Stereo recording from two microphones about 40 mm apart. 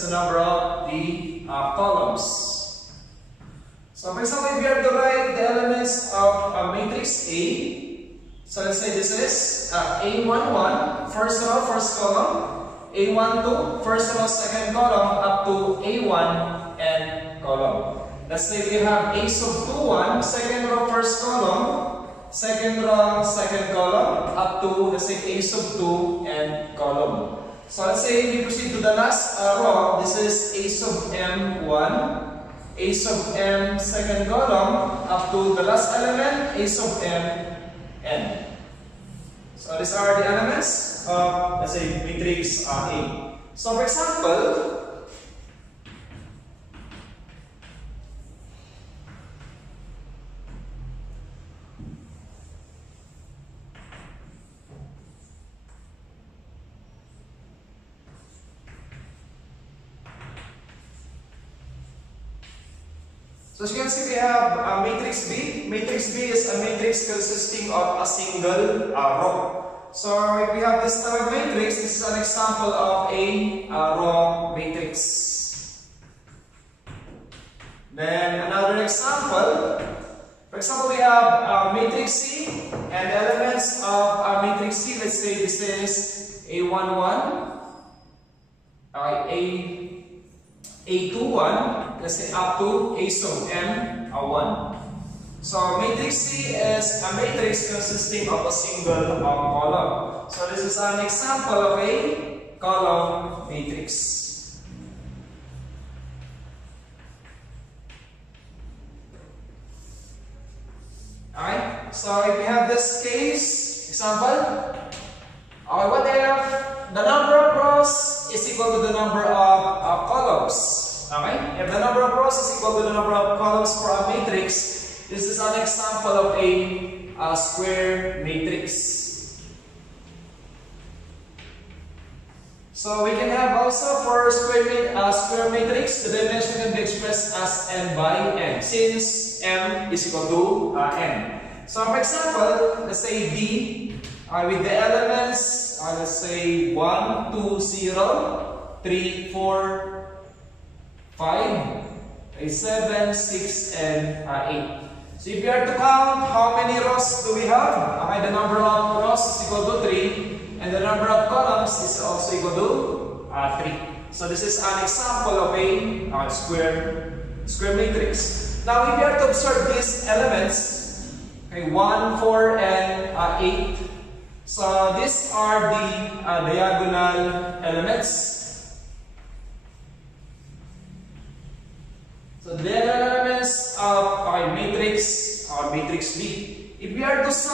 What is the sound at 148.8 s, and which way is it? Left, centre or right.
Speech, centre.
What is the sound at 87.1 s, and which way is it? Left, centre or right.
A woman's voice, centre.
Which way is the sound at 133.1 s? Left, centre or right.
Centre.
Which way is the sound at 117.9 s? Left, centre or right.
Centre.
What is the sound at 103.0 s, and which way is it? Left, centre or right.
A man's voice, centre.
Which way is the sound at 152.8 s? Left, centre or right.
Left.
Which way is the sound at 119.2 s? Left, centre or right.
Left.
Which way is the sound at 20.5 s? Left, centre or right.
Centre.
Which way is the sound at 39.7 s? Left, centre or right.
Centre.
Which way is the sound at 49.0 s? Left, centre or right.
Centre.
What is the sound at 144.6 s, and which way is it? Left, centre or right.
A man's voice, left.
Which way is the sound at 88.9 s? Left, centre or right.
Centre.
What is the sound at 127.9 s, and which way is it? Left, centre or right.
A man's voice, centre.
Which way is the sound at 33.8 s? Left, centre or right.
Centre.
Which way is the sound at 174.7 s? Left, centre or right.
Centre.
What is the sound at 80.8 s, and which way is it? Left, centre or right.
Speech, centre.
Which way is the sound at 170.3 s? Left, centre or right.
Left.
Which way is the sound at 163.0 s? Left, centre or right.
Centre.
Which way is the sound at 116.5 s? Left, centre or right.
Centre.